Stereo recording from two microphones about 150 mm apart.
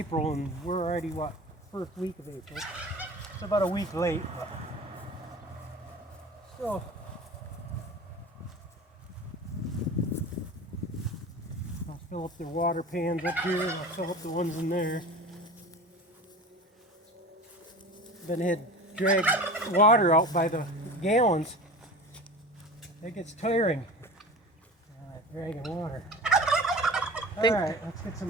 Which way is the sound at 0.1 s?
45° left (ahead or behind).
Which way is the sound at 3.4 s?
30° left (ahead or behind).